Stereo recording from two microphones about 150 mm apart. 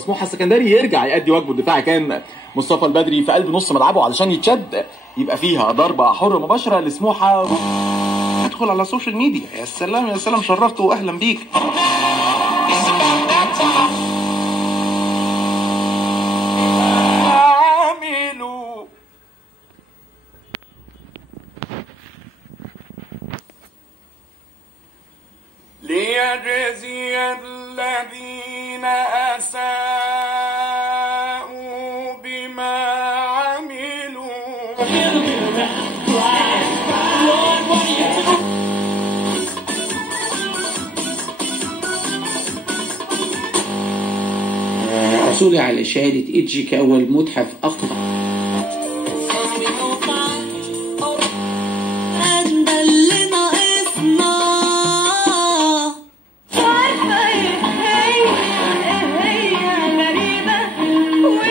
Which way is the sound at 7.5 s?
Centre (ahead or behind).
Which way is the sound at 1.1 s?
10° right (ahead or behind).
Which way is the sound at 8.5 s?
Centre (ahead or behind).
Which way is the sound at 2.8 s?
35° left (ahead or behind).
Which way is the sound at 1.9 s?
15° left (ahead or behind).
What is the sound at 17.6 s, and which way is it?
Singing, centre (ahead or behind).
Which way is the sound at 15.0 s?
Centre (ahead or behind).